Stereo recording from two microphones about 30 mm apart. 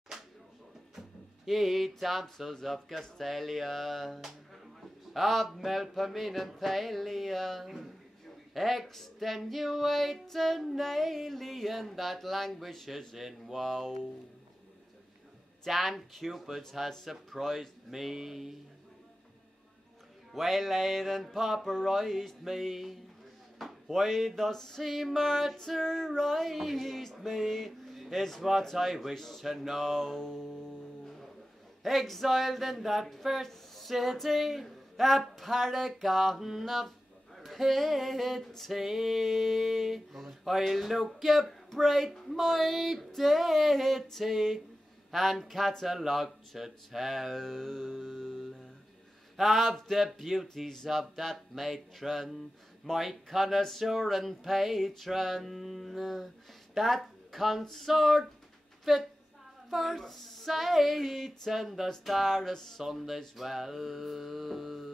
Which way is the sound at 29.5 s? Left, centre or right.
Centre.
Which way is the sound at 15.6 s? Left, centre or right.
Centre.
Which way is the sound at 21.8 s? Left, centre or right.
Centre.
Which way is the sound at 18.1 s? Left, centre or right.
Centre.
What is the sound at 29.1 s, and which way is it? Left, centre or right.
Speech, centre.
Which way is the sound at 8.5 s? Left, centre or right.
Centre.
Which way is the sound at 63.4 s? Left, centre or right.
Centre.